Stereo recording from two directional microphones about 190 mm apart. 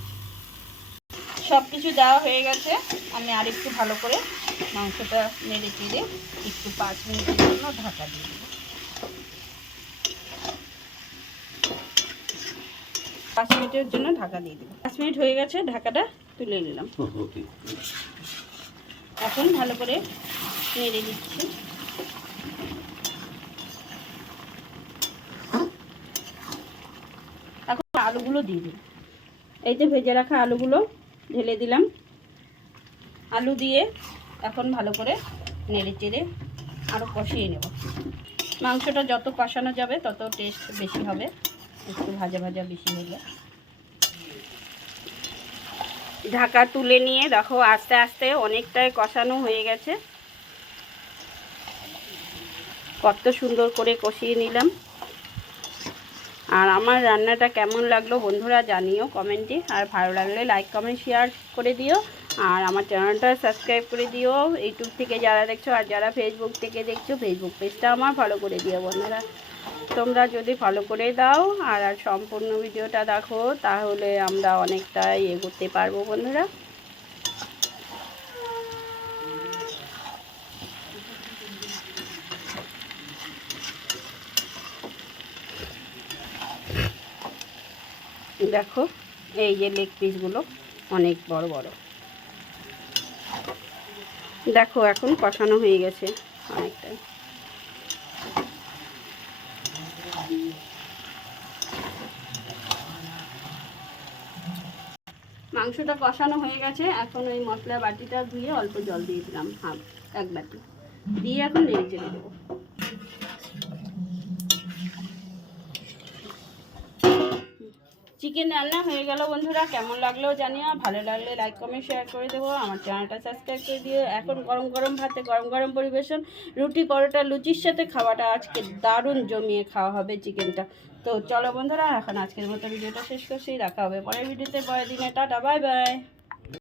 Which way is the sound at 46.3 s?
Centre (ahead or behind).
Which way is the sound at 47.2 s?
Centre (ahead or behind).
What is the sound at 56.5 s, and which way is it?
Speech, 5° right (ahead or behind).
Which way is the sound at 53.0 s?
Centre (ahead or behind).